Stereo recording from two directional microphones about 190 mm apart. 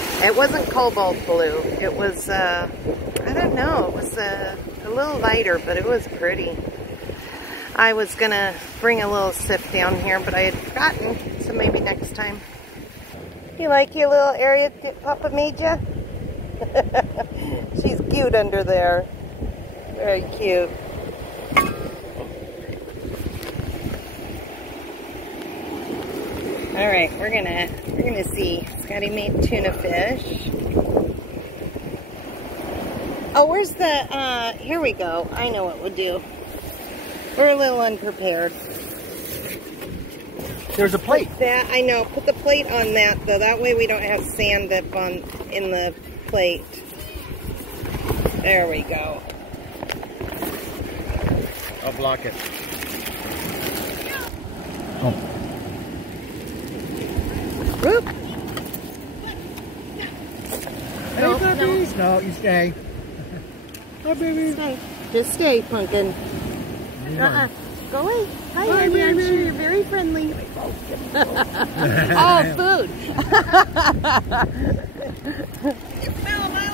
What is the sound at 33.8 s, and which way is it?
Speech, 5° left (ahead or behind).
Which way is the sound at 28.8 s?
5° left (ahead or behind).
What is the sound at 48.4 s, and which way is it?
Speech, 35° right (ahead or behind).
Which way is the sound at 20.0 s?
10° left (ahead or behind).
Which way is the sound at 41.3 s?
35° right (ahead or behind).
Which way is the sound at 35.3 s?
25° right (ahead or behind).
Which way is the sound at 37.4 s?
30° right (ahead or behind).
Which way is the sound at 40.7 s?
Centre (ahead or behind).